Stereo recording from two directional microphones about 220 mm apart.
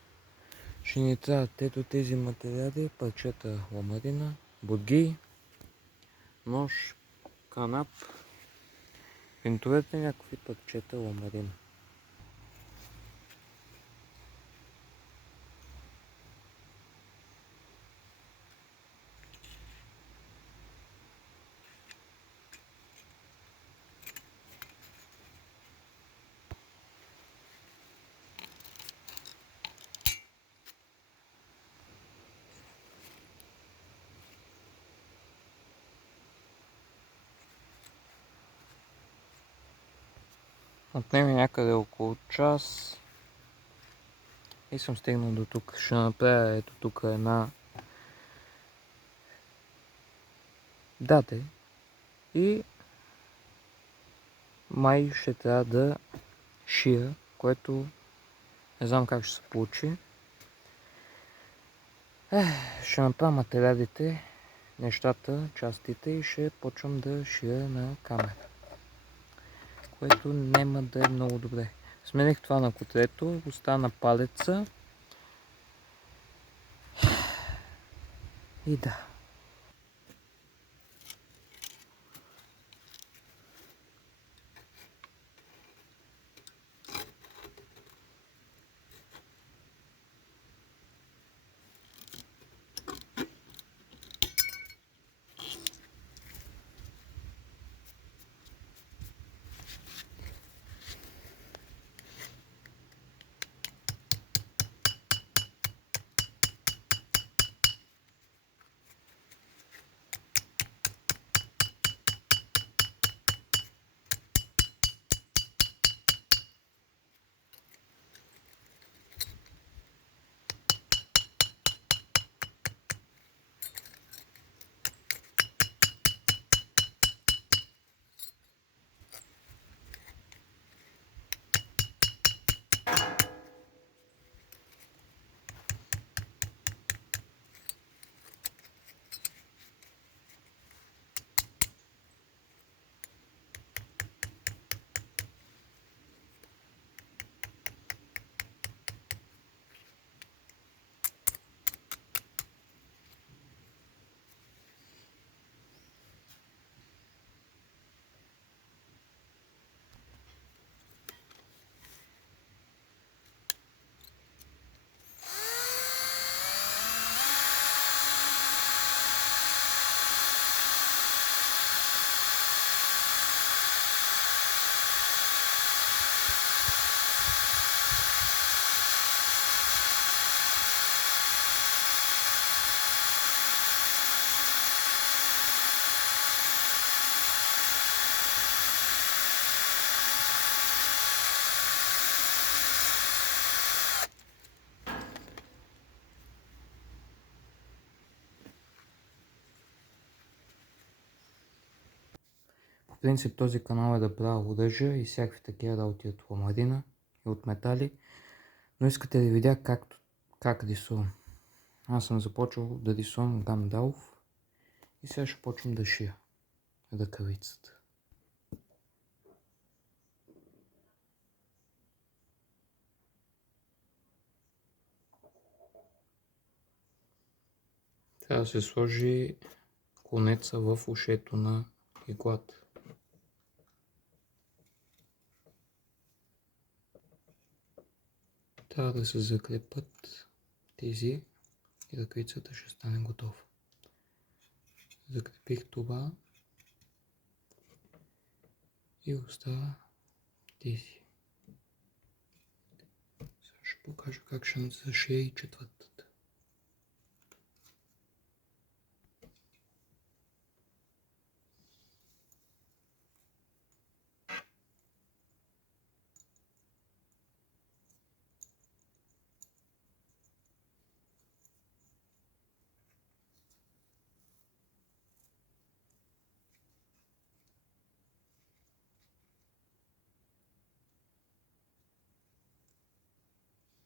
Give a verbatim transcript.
Scienziati, tutti тези материали, парчета ламарина, бургии, нож, канап, винтовете, някакви парчета ламарина. Отнеме някъде около час и съм стигнал до тук. Ще направя ето тук една дата и май ще трябва да шия, което не знам как ще се получи. Ех, ще направя материалите, нещата, частите и ще почвам да шия на камера, което няма да е много добре. Смених това на котрето, остана палеца. И да. В принцип този канал е да правя оръжия и всякакви такива работи от ламарина и от метали, но искате да видя как, как рисувам. Аз съм започвал да рисувам Гандалф и сега ще почвам да шия ръкавицата. Трябва да се сложи конеца в ушето на иглата. Трябва да се закрепят тези и ръкавицата ще стане готова. Закрепих това и остава тези. Сега ще покажа как ще зашия и четвъртата.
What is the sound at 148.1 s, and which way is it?
Computer keyboard, 50° left (ahead or behind).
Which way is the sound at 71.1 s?
20° left (ahead or behind).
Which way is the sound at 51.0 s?
15° left (ahead or behind).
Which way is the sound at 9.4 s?
5° right (ahead or behind).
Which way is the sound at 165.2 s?
55° left (ahead or behind).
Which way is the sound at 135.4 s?
50° left (ahead or behind).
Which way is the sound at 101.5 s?
40° left (ahead or behind).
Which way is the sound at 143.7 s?
50° left (ahead or behind).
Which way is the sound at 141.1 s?
50° left (ahead or behind).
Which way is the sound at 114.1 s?
50° left (ahead or behind).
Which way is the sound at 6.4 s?
10° right (ahead or behind).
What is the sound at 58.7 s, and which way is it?
Speech, 20° left (ahead or behind).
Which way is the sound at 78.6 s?
15° left (ahead or behind).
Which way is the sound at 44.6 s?
15° left (ahead or behind).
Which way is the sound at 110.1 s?
50° left (ahead or behind).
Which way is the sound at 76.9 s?
20° left (ahead or behind).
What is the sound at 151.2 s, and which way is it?
Computer keyboard, 50° left (ahead or behind).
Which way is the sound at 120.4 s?
50° left (ahead or behind).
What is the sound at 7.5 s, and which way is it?
Speech, 20° right (ahead or behind).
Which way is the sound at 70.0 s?
20° left (ahead or behind).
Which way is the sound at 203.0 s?
15° right (ahead or behind).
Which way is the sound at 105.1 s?
50° left (ahead or behind).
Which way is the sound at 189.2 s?
50° left (ahead or behind).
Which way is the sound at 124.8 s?
50° left (ahead or behind).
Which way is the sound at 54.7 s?
15° left (ahead or behind).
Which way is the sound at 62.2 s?
15° left (ahead or behind).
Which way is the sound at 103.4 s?
50° left (ahead or behind).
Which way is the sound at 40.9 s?
15° left (ahead or behind).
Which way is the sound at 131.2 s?
50° left (ahead or behind).